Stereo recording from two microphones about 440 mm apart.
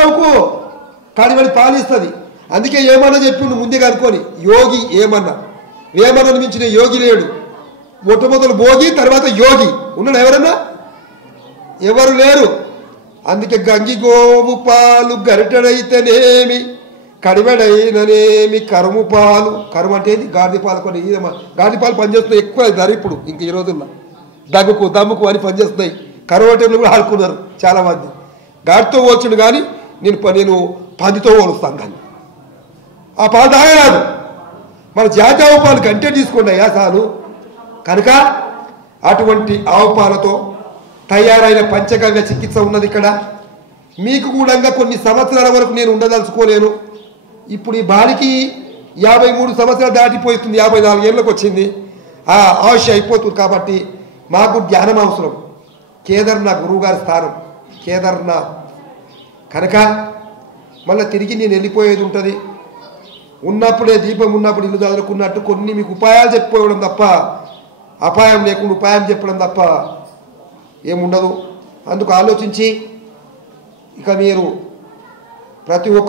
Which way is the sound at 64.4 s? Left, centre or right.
Right.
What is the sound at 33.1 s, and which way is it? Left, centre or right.
Speech, right.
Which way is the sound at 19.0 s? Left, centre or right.
Centre.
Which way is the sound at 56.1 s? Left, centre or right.
Right.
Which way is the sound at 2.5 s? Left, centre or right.
Right.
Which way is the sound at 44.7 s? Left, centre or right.
Right.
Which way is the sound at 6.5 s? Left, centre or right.
Right.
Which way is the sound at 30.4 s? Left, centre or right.
Centre.